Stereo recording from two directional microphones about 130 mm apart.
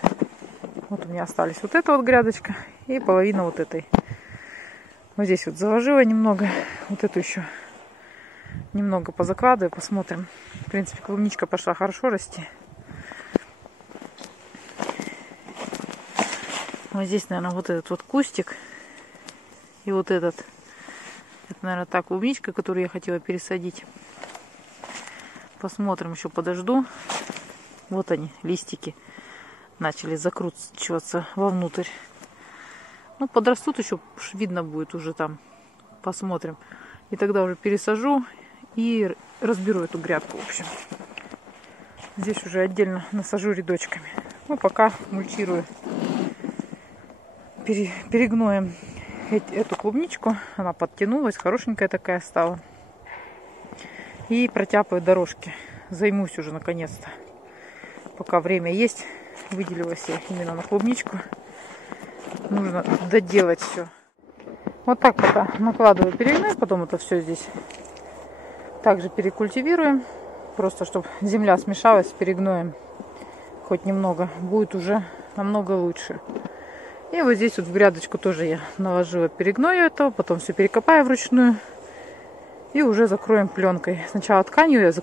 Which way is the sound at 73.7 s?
20° right (ahead or behind).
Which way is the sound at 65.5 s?
10° right (ahead or behind).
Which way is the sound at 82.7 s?
15° right (ahead or behind).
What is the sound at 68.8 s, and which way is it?
Speech, 15° right (ahead or behind).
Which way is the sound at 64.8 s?
20° right (ahead or behind).